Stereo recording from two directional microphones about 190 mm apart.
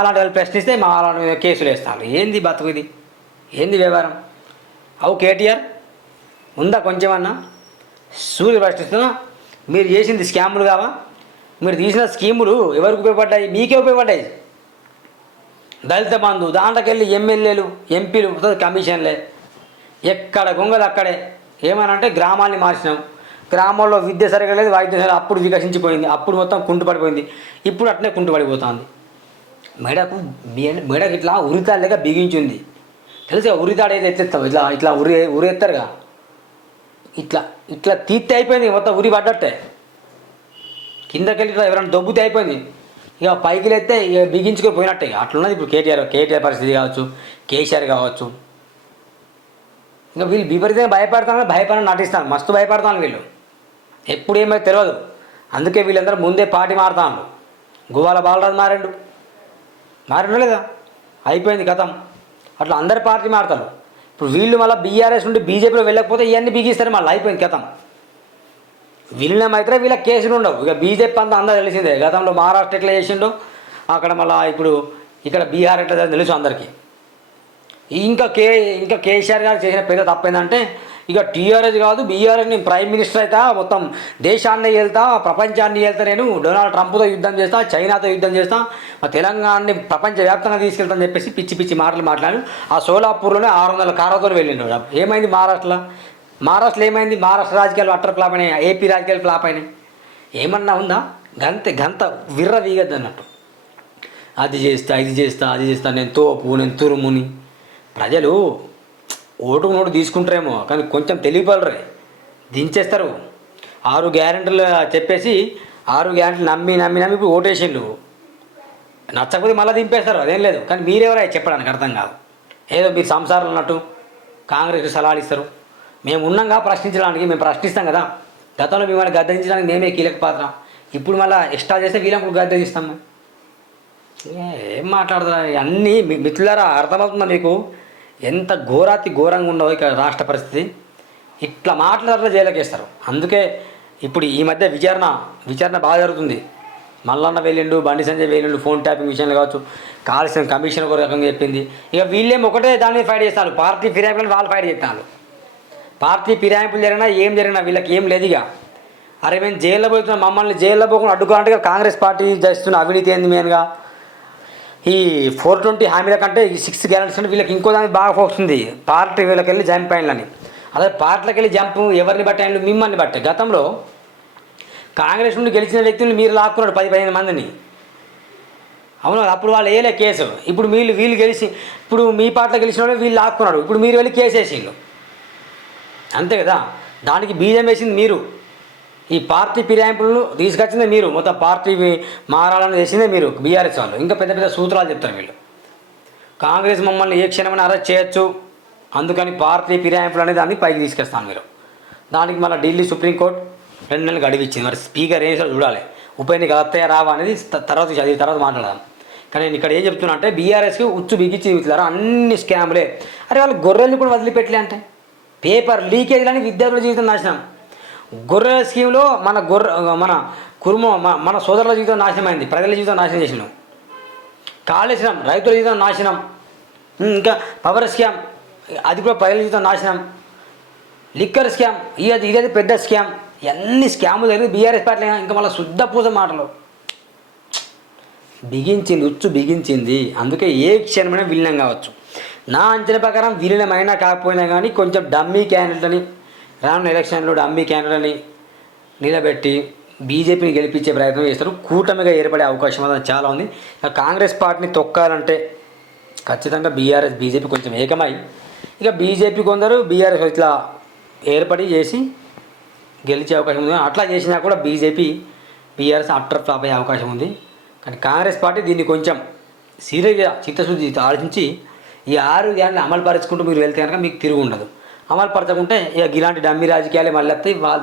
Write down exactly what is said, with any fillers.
అలాంటి వాళ్ళు ప్రశ్నిస్తే మా వాళ్ళ కేసులు వేస్తారు. ఏంది బతుకు ఇది? ఏంది వ్యవహారం? అవు కేటీఆర్ ఉందా కొంచెమన్నా? సూర్య ప్రశ్నిస్తున్నా, మీరు చేసింది స్కాములు కావా? మీరు తీసిన స్కీములు ఎవరికి ఉపయోగపడ్డాయి? మీకే ఉపయోగపడ్డాయి. దళిత బంధు దాంట్లోకి వెళ్ళి ఎమ్మెల్యేలు ఎంపీలు కమిషన్లే, ఎక్కడ గొంగలు అక్కడే. ఏమనంటే గ్రామాల్ని మార్చినాం, గ్రామాల్లో విద్య సరిగా లేదు, వైద్యం సరిగా అప్పుడు వికసించిపోయింది, అప్పుడు మొత్తం కుంటుపడిపోయింది, ఇప్పుడు అట్నే కుంటుపడిపోతుంది. మెడకు మెడకు ఇట్లా ఉరితాడులేక బిగించింది తెలుసా? ఉరితాడు ఏది ఎత్తేస్తావు ఇట్లా ఇట్లా ఉరి ఉరి ఎత్తారుగా, ఇట్లా ఇట్లా తీర్తి అయిపోయింది, మొత్తం ఉరి పడ్డట్టే. కిందకెళ్ళి ఇట్లా ఎవరైనా దొబ్బుతే అయిపోయింది, ఇక పైకి లేస్తే ఇక బిగించుకొని పోయినట్టే. అట్లున్నది ఇప్పుడు కేటీఆర్ కేటీఆర్ పరిస్థితి కావచ్చు, కేసీఆర్ కావచ్చు. ఇంకా వీళ్ళు విపరీతంగా భయపడతాను, భయపడని నటిస్తాను, మస్తు భయపడతాను వీళ్ళు. ఎప్పుడు ఏమైతే తెలియదు, అందుకే వీళ్ళందరూ ముందే పార్టీ మారుతాను. గువ్వాల బాలరాజు మారిండు మారిండు లేదా? అయిపోయింది కథం. అట్లా అందరు పార్టీ మారుతారు. ఇప్పుడు వీళ్ళు మళ్ళీ బీఆర్ఎస్ నుండి బీజేపీలో వెళ్ళకపోతే ఇవన్నీ బిగిస్తారు, మళ్ళీ అయిపోయింది కథం. వీళ్ళమైతే వీళ్ళ కేసులు ఉండవు. ఇక బీజేపీ అంతా అందరూ తెలిసిందే. గతంలో మహారాష్ట్ర ఎట్లా చేసిండో అక్కడ మళ్ళీ ఇప్పుడు ఇక్కడ బీహార్ ఎట్లా తెలుసు అందరికీ. ఇంకా కే ఇంకా కేసీఆర్ గారు చేసిన పెద్ద తప్పేందంటే, ఇక టీఆర్ఎస్ కాదు బీఆర్ఎస్, నేను ప్రైమ్ మినిస్టర్ అవుతా, మొత్తం దేశాన్ని వెళ్తా, ప్రపంచాన్ని వెళ్తా, నేను డొనాల్డ్ ట్రంప్తో యుద్ధం చేస్తా, చైనాతో యుద్ధం చేస్తా, మా తెలంగాణని ప్రపంచవ్యాప్తంగా తీసుకెళ్తానని చెప్పేసి పిచ్చి పిచ్చి మాటలు మాట్లాడు. ఆ సోలాపూర్లోనే ఆరు వందల కారుతో వెళ్ళిండు. ఏమైంది మహారాష్ట్రలో? మహారాష్ట్రలో ఏమైంది? మహారాష్ట్ర రాజకీయాలు అట్టర్ ఫ్లాప్ అయినాయి, ఏపీ రాజకీయాలు ఫ్లాప్ అయినాయి. ఏమన్నా ఉందా? గంత గంత విర్ర వీగద్దు అన్నట్టు. అది చేస్తా, ఇది చేస్తా, అది చేస్తా, నేను తోపు, నేను తురుముని. ప్రజలు ఓటుకు నోటు తీసుకుంటారేమో కానీ కొంచెం తెలియపడరే, దించేస్తారు. ఆరు గ్యారెంటీలు చెప్పేసి ఆరు గ్యారెంటీలు నమ్మి నమ్మి నమ్మి ఇప్పుడు ఓటేసిండు. నచ్చకపోతే మళ్ళీ దింపేస్తారు, అదేం లేదు. కానీ మీరెవరై చెప్పడానికి అర్థం కాదు. ఏదో మీరు సంసారం అన్నట్టు కాంగ్రెస్కి సలహాలు ఇస్తారు. మేము ఉన్నాంగా ప్రశ్నించడానికి, మేము ప్రశ్నిస్తాం కదా. గతంలో మిమ్మల్ని గద్దెదించడానికి మేమే కీలక పాత్ర. ఇప్పుడు మళ్ళీ ఎక్స్ట్రా చేస్తే వీళ్ళకు గద్దెదిస్తాం. ఏం మాట్లాడతారా? అన్నీ మిత్రులారా అర్థమవుతుందా మీకు? ఎంత ఘోరాతి ఘోరంగా ఉండవు ఇక రాష్ట్ర పరిస్థితి. ఇట్లా మాట్లాడారు జైలుకేస్తారు. అందుకే ఇప్పుడు ఈ మధ్య విచారణ విచారణ బాగా జరుగుతుంది. మల్లన్న వెళ్ళిండు, బండి సంజయ్ వెళ్ళిండు, ఫోన్ ట్యాపింగ్ విషయంలో కావచ్చు, కాల్సిన కమిషన్ ఒక రకంగా చెప్పింది. ఇక వీళ్ళేం ఒకటే దాని మీద ఫైట్ చేస్తారు. పార్టీ ఫిరాయింపులను వాళ్ళు ఫైట్ చేస్తారు. పార్టీ ఫిరాయింపులు జరిగినా ఏం జరిగినా వీళ్ళకి ఏం లేదు. ఇక అరే మేము జైల్లో పోతున్నాం, మమ్మల్ని జైల్లో పోకుండా అడ్డుకోవాలంటే కాంగ్రెస్ పార్టీ చేస్తున్న అవినీతి ఏంది మెయిన్గా. ఈ ఫోర్ ట్వంటీ హామీల కంటే ఈ సిక్స్ గ్యారెంటీస్ అంటే వీళ్ళకి ఇంకో దానికి బాగా ఫోకస్ ఉంది. పార్టీ వీళ్ళకి వెళ్ళి జంప్ అయిందని. అదే పార్టీలకు వెళ్ళి జంప్ ఎవరిని బట్టి అయిండు? మిమ్మల్ని బట్టే. గతంలో కాంగ్రెస్ నుండి గెలిచిన వ్యక్తులు మీరు లాక్కున్నాడు పది పదిహేను మందిని, అవును. అప్పుడు వాళ్ళు వేయలే కేసు. ఇప్పుడు వీళ్ళు వీళ్ళు గెలిచి ఇప్పుడు మీ పార్టీలో గెలిచిన వాళ్ళు వీళ్ళు లాక్కున్నాడు. ఇప్పుడు మీరు వెళ్ళి కేసు వేసిండు, అంతే కదా. దానికి బీజం వేసింది మీరు. ఈ పార్టీ ఫిరాయింపులను తీసుకొచ్చిందే మీరు. మొత్తం పార్టీ మారాలని చేసిందే మీరు, బీఆర్ఎస్ వాళ్ళు. ఇంకా పెద్ద పెద్ద సూత్రాలు చెప్తారు వీళ్ళు. కాంగ్రెస్ మమ్మల్ని ఏ క్షణమైనా అరెస్ట్ చేయొచ్చు, అందుకని పార్టీ ఫిరాయింపులు అనేది దాన్ని పైకి తీసుకొస్తాను మీరు. దానికి మళ్ళీ ఢిల్లీ సుప్రీంకోర్టు రెండు నెలలు గడివిచ్చింది. మరి స్పీకర్ ఏం చూడాలి, ఉప ఎన్నిక వస్తాయా రావా అనేది తర్వాత చదివి తర్వాత మాట్లాడదాం. కానీ నేను ఇక్కడ ఏం చెప్తున్నా అంటే బీఆర్ఎస్కి ఉచ్చు బిగించి ఇట్లారా అన్ని స్కాములే. అరే వాళ్ళు గొర్రెల్ని కూడా వదిలిపెట్టలే అంటే పేపర్ లీకేజ్లని విద్యార్థుల జీవితం నాశనం. గొర్రెల స్కీమ్లో మన గొర్రె మన కురుమ మన సోదరుల జీవితం నాశనమైంది, ప్రజల జీవితం నాశనం చేసినాం. కాళేశ్వరం రైతుల జీవితం నాశనం. ఇంకా పవర్ స్కామ్ అది కూడా ప్రజల జీవితం నాశనం. లిక్కర్ స్కామ్ ఇది ఇదే పెద్ద స్కామ్. అన్ని స్కాములు జరిగింది బీఆర్ఎస్ పార్టీ. ఇంకా మళ్ళీ శుద్ధ పూజ మాటలు బిగించింది, ఉచ్చు బిగించింది. అందుకే ఏ క్షణమైనా విలీనం కావచ్చు. నా అంచనా ప్రకారం విలీనమైనా కాకపోయినా కానీ కొంచెం డమ్మీ క్యాండిడేట్ అని రానున్న ఎలక్షన్లో డమ్మీ క్యాండిడేట్ అని నిలబెట్టి బీజేపీని గెలిపించే ప్రయత్నం చేస్తారు. కూటమిగా ఏర్పడే అవకాశం అనేది చాలా ఉంది. కాంగ్రెస్ పార్టీని తొక్కాలంటే ఖచ్చితంగా బీఆర్ఎస్ బీజేపీ కొంచెం ఏకమై ఇక బీజేపీ కొందరు బీఆర్ఎస్ ఇట్లా ఏర్పడి చేసి గెలిచే అవకాశం ఉంది. అట్లా చేసినా కూడా బీజేపీ బీఆర్ఎస్ అట్టర్ ఫ్లాప్ అయ్యే అవకాశం ఉంది. కానీ కాంగ్రెస్ పార్టీ దీన్ని కొంచెం సీరియస్గా చిత్తశుద్ధి ఆలోచించి ఈ ఆరు గ్యారెంటీలు అమలు పరుచుకుంటూ మీరు వెళ్తే కనుక మీకు తిరుగు ఉండదు. అమలు పరచకుంటే ఇక ఇలాంటి డమ్మీ రాజకీయాలే మళ్ళీ వస్తాయి.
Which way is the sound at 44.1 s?
30° right (ahead or behind).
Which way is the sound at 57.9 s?
35° right (ahead or behind).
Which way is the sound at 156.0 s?
30° right (ahead or behind).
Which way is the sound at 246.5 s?
35° right (ahead or behind).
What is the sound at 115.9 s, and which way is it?
A man's voice, 25° right (ahead or behind).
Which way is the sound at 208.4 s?
25° right (ahead or behind).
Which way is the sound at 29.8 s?
40° right (ahead or behind).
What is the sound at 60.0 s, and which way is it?
A man's voice, 30° right (ahead or behind).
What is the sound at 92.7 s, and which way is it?
A man's voice, 30° right (ahead or behind).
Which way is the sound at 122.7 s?
25° right (ahead or behind).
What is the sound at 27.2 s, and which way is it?
Speech, 40° right (ahead or behind).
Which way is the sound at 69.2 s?
25° right (ahead or behind).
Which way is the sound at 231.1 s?
35° right (ahead or behind).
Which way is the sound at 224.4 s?
30° right (ahead or behind).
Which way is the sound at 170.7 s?
25° right (ahead or behind).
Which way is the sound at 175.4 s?
25° right (ahead or behind).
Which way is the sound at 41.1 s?
30° right (ahead or behind).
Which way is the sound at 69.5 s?
20° right (ahead or behind).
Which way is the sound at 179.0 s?
35° right (ahead or behind).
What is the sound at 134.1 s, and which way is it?
Speech, 35° right (ahead or behind).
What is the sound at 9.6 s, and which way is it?
A man's voice, 50° right (ahead or behind).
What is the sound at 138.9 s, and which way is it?
A man's voice, 40° right (ahead or behind).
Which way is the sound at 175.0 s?
40° right (ahead or behind).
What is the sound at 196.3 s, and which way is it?
A man's voice, 35° right (ahead or behind).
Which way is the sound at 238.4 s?
30° right (ahead or behind).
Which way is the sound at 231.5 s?
30° right (ahead or behind).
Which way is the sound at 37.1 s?
25° right (ahead or behind).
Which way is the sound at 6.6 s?
35° right (ahead or behind).